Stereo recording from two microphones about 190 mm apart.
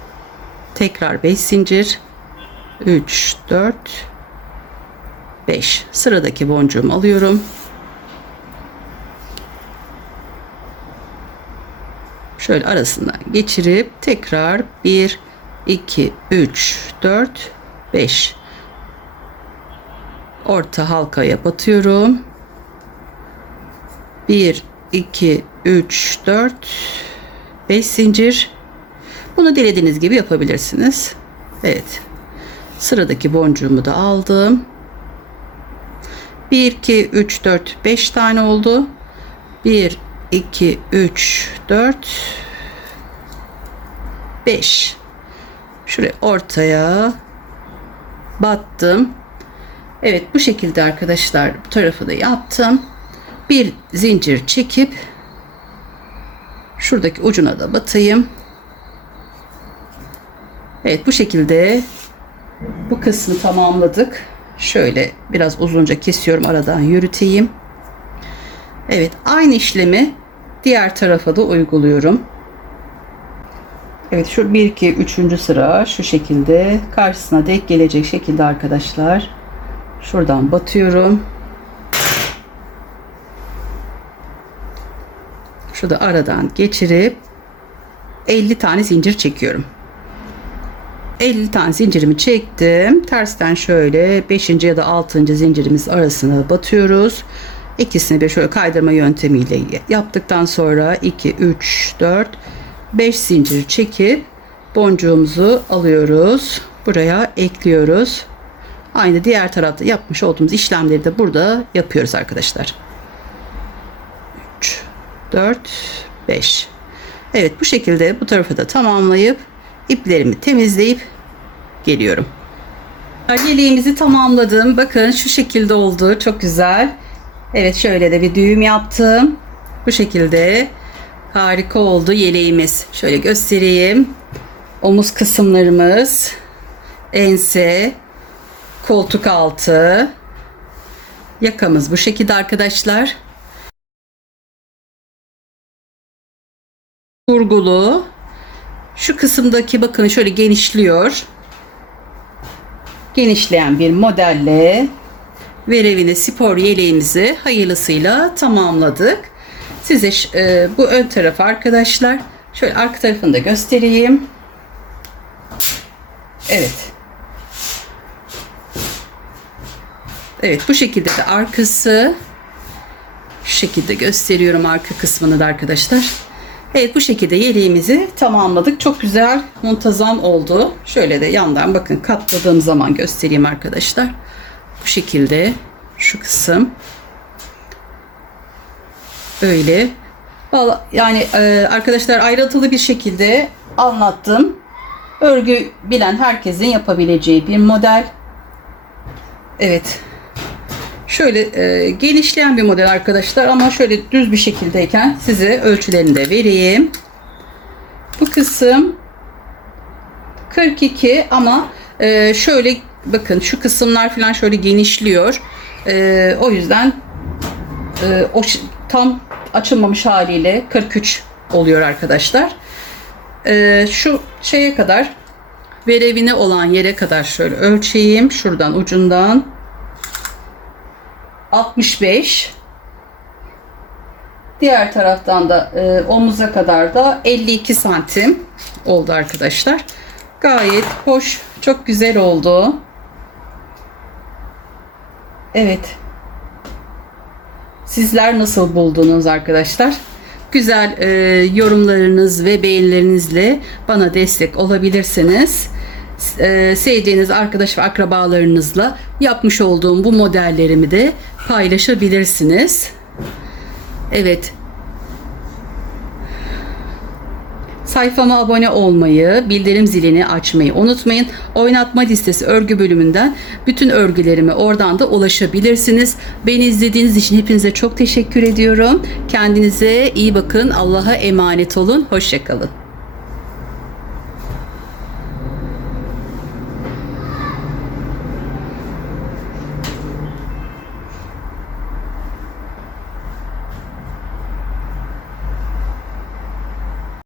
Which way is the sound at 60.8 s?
65° right (ahead or behind).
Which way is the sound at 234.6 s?
40° right (ahead or behind).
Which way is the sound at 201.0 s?
65° right (ahead or behind).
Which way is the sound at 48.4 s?
65° right (ahead or behind).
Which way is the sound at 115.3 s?
60° right (ahead or behind).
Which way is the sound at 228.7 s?
55° right (ahead or behind).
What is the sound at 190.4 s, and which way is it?
Speech, 50° right (ahead or behind).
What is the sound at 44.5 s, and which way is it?
Speech, 65° right (ahead or behind).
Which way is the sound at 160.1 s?
60° right (ahead or behind).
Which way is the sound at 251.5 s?
65° right (ahead or behind).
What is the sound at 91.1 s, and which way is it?
Speech, 70° right (ahead or behind).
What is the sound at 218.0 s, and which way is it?
Speech, 60° right (ahead or behind).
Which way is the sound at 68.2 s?
65° right (ahead or behind).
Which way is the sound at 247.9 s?
50° right (ahead or behind).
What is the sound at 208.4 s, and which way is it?
Speech, 55° right (ahead or behind).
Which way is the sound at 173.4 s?
60° right (ahead or behind).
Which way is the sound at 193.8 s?
30° right (ahead or behind).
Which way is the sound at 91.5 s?
60° right (ahead or behind).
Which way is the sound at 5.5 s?
65° right (ahead or behind).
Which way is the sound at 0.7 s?
65° right (ahead or behind).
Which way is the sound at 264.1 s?
65° right (ahead or behind).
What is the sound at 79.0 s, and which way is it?
Speech, 20° right (ahead or behind).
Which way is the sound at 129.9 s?
65° right (ahead or behind).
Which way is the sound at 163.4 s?
40° right (ahead or behind).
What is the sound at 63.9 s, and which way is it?
Speech, 60° right (ahead or behind).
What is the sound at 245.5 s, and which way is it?
Speech, 50° right (ahead or behind).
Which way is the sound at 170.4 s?
65° right (ahead or behind).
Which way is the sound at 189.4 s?
65° right (ahead or behind).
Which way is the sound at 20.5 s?
65° right (ahead or behind).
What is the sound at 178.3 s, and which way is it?
Speech, 40° right (ahead or behind).